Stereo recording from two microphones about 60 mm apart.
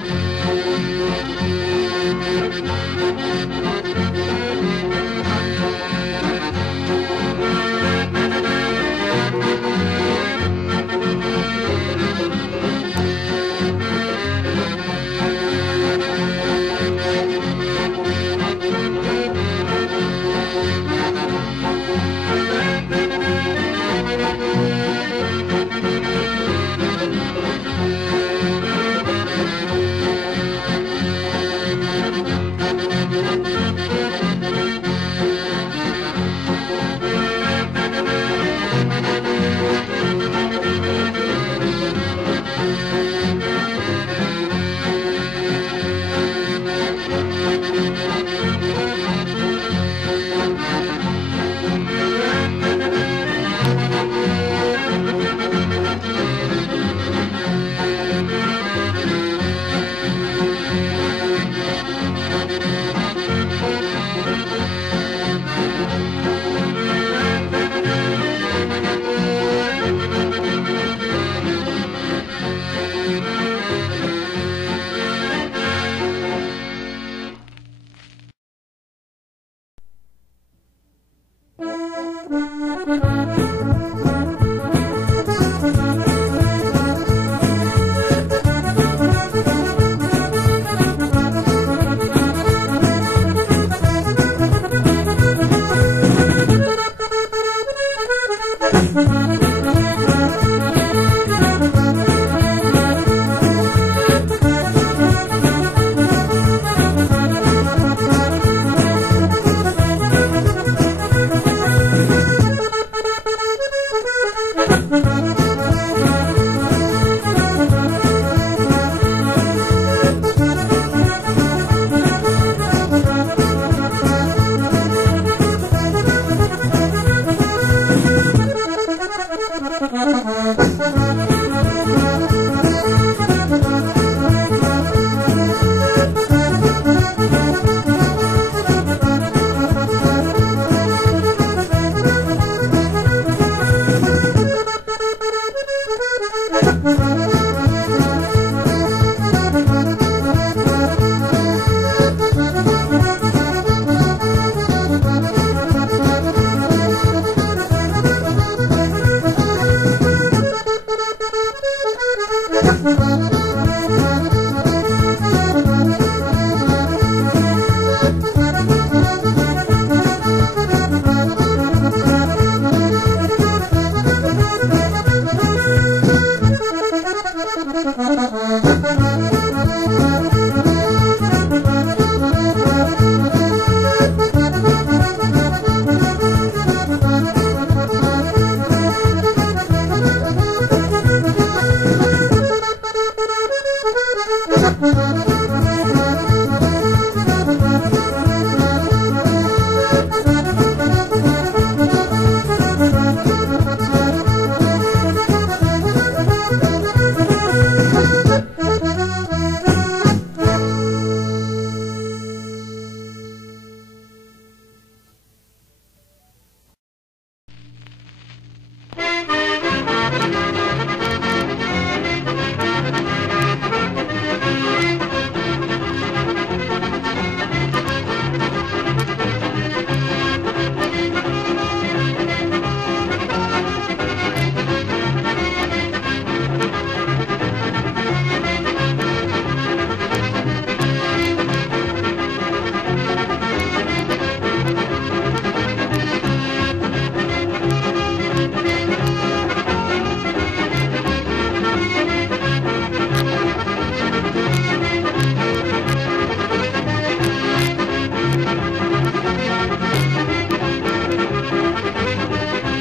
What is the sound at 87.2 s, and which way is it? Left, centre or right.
Music, right.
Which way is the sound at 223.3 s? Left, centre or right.
Centre.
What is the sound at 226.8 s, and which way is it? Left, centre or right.
Music, centre.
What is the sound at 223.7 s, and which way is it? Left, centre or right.
Accordion, left.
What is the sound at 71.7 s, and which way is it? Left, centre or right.
Accordion, centre.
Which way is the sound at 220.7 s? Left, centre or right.
Centre.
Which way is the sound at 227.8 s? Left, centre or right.
Centre.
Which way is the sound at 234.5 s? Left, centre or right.
Centre.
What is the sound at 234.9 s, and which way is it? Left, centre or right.
Music, centre.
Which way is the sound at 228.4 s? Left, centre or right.
Centre.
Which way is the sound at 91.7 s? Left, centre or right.
Right.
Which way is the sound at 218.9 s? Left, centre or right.
Left.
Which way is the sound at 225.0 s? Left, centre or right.
Left.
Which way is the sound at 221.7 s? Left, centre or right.
Left.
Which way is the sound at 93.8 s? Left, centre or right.
Right.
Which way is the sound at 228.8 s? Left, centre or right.
Centre.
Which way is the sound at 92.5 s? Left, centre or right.
Right.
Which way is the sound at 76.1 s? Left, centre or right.
Centre.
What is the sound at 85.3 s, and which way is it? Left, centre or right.
Music, right.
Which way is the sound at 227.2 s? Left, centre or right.
Left.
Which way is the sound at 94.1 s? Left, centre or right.
Right.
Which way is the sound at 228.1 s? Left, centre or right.
Centre.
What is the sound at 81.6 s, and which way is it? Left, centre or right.
Accordion, right.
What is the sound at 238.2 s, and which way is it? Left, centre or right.
Music, centre.